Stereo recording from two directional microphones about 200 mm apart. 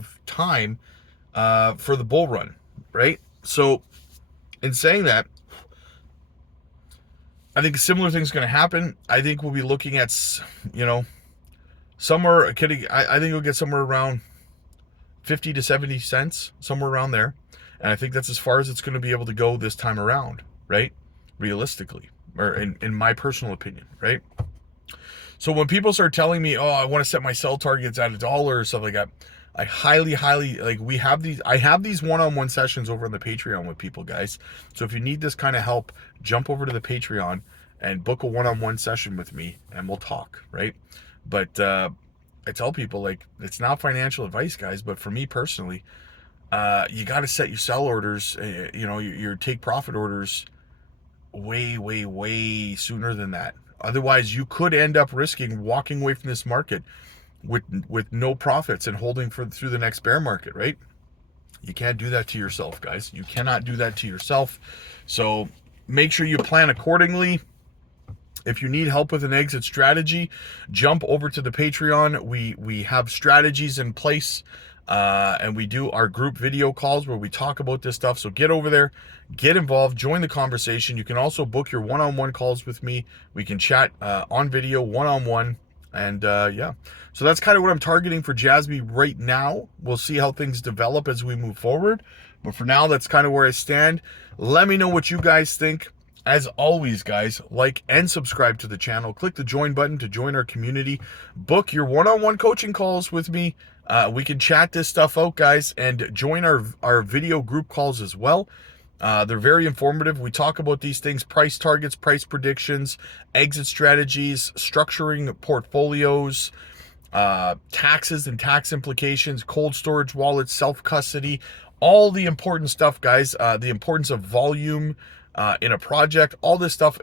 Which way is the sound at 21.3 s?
20° left (ahead or behind).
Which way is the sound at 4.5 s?
20° left (ahead or behind).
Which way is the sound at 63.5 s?
20° left (ahead or behind).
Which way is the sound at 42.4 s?
20° left (ahead or behind).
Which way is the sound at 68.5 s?
15° left (ahead or behind).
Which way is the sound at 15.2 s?
20° left (ahead or behind).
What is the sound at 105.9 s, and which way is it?
Speech, 20° left (ahead or behind).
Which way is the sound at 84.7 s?
15° left (ahead or behind).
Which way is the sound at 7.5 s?
15° left (ahead or behind).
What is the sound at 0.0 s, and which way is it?
Speech, 20° left (ahead or behind).